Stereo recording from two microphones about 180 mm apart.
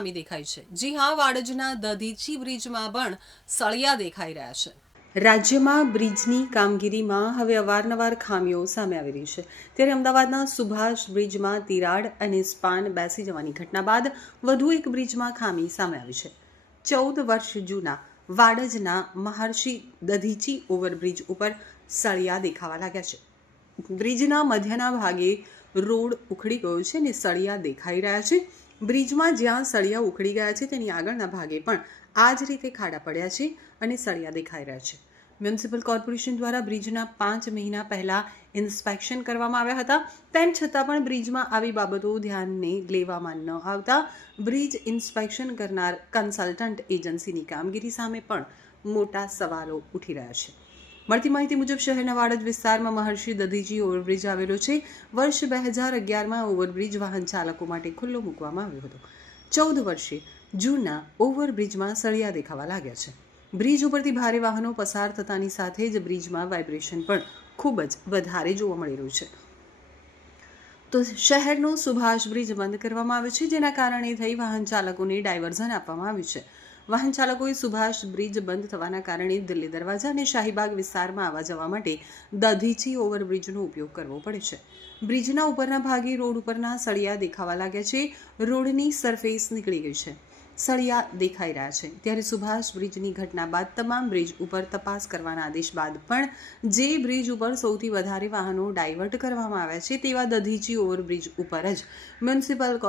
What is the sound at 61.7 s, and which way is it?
A woman's voice, 15° left (ahead or behind).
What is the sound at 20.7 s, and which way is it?
A woman's voice, 10° left (ahead or behind).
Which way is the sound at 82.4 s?
15° left (ahead or behind).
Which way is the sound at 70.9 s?
10° left (ahead or behind).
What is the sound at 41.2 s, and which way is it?
A woman's voice, 10° left (ahead or behind).